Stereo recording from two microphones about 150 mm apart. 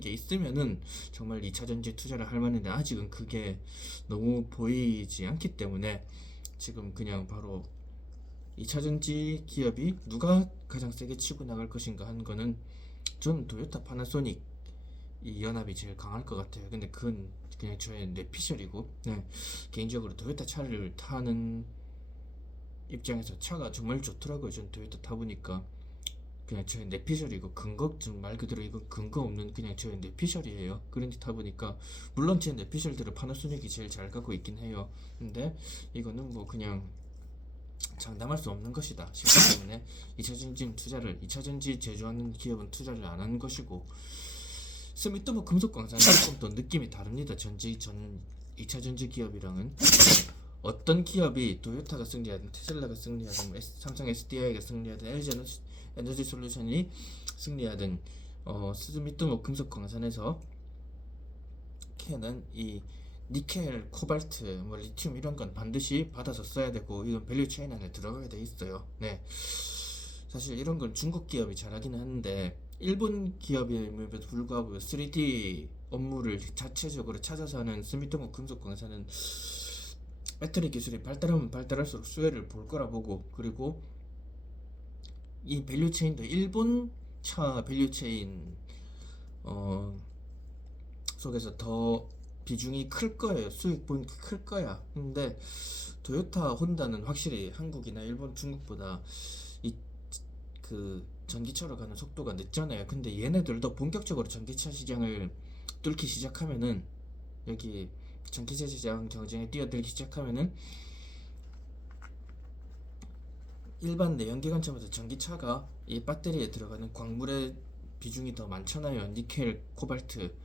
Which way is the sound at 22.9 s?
30° left (ahead or behind).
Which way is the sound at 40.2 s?
30° left (ahead or behind).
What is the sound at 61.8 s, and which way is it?
A man's voice, 25° left (ahead or behind).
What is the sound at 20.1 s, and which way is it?
Speech, 25° left (ahead or behind).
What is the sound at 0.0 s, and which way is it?
Speech, 25° left (ahead or behind).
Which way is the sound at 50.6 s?
25° left (ahead or behind).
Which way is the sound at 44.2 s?
25° left (ahead or behind).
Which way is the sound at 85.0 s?
25° left (ahead or behind).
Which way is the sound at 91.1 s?
25° left (ahead or behind).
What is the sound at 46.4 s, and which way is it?
Speech, 25° left (ahead or behind).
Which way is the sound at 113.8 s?
25° left (ahead or behind).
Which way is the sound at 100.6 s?
25° left (ahead or behind).